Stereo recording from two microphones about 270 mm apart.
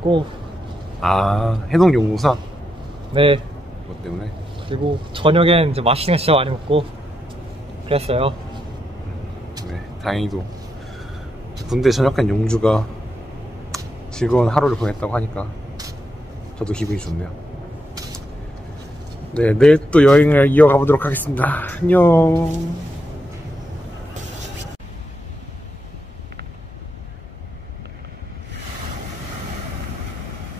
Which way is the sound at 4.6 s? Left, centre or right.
Centre.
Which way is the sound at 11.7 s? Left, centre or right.
Centre.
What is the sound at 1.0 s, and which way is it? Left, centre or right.
Speech, centre.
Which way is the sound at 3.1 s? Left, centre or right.
Centre.